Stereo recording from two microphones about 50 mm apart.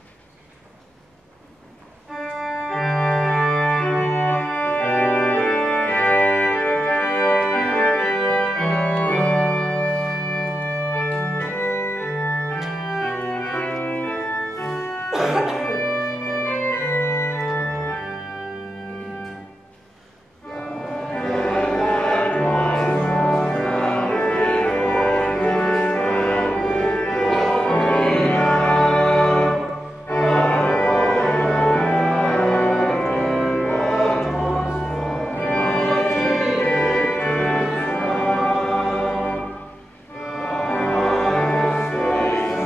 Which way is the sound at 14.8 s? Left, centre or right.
Left.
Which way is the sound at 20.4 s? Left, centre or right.
Centre.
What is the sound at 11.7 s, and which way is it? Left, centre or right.
Organ, left.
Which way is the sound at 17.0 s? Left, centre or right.
Left.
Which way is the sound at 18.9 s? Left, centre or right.
Centre.